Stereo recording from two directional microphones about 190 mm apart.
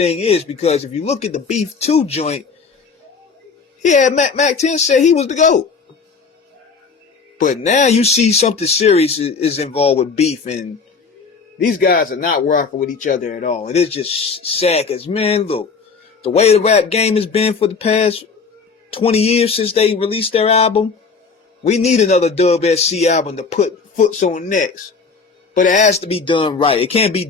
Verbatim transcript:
thing is, because if you look at the Beef two joint, yeah, Mac Mac ten said he was the GOAT. But now you see something serious is involved with Beef, and these guys are not rocking with each other at all. It is just sad because, man, look, the way the rap game has been for the past twenty years since they released their album, we need another Dub S C album to put Foots on next. But it has to be done right. It can't be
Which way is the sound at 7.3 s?
40° left (ahead or behind).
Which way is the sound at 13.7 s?
35° left (ahead or behind).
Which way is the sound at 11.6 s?
55° left (ahead or behind).